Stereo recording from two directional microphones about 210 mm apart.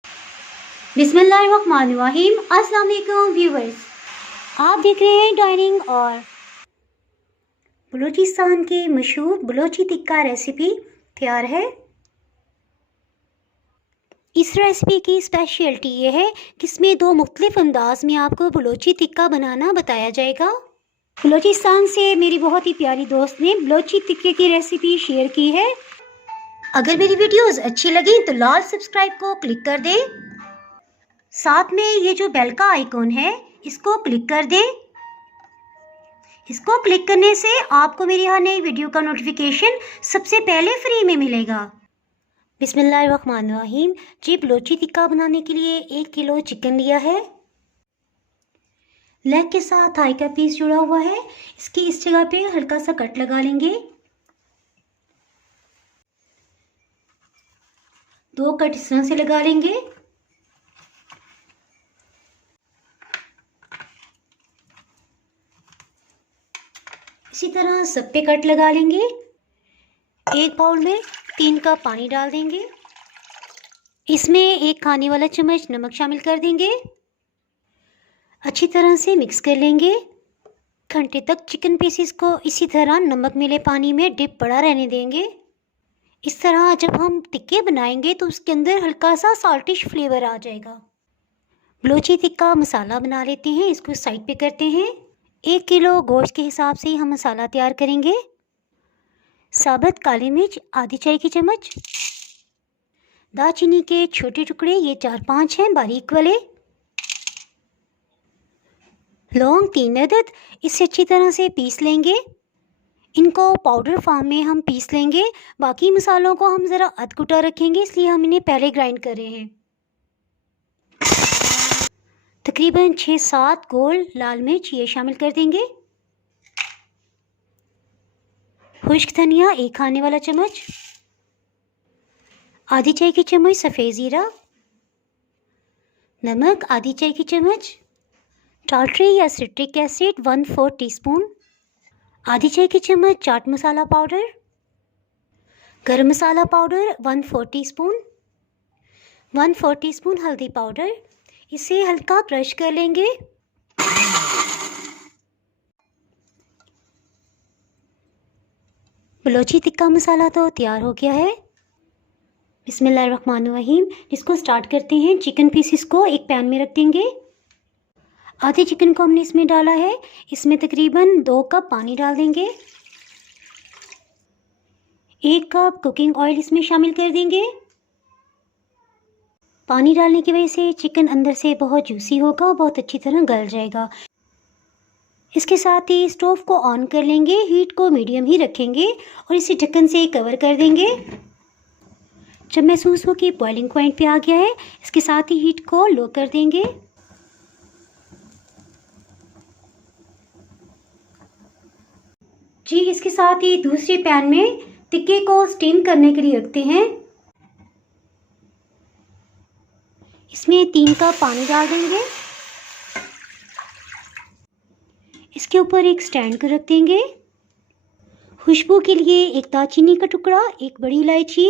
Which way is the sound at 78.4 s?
50° left (ahead or behind).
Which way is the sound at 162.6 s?
35° left (ahead or behind).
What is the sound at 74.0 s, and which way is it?
A woman's voice, 50° left (ahead or behind).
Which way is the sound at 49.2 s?
50° right (ahead or behind).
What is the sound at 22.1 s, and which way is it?
A woman's voice, 30° left (ahead or behind).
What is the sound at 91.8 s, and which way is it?
Speech, 50° left (ahead or behind).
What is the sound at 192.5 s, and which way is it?
Speech, 35° left (ahead or behind).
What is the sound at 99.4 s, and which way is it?
Speech, 50° left (ahead or behind).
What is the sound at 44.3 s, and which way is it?
Speech, 50° left (ahead or behind).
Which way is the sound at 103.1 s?
50° left (ahead or behind).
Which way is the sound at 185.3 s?
35° left (ahead or behind).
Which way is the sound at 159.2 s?
45° left (ahead or behind).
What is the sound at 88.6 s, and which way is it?
Speech, 50° left (ahead or behind).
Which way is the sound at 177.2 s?
30° left (ahead or behind).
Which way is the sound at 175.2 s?
35° left (ahead or behind).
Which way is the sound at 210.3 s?
25° right (ahead or behind).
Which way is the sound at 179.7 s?
35° left (ahead or behind).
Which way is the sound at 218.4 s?
30° right (ahead or behind).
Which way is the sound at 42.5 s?
50° left (ahead or behind).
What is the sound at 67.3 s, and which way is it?
Speech, 55° right (ahead or behind).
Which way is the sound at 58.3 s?
55° right (ahead or behind).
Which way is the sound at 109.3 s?
50° left (ahead or behind).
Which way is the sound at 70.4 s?
55° left (ahead or behind).